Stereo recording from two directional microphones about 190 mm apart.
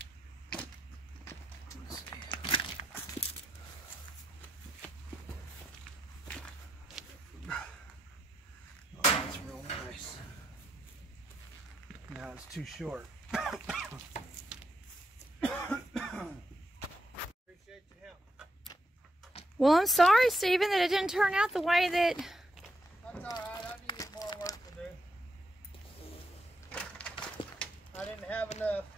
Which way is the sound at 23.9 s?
20° left (ahead or behind).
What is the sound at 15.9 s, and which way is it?
Cough, centre (ahead or behind).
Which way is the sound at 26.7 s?
5° left (ahead or behind).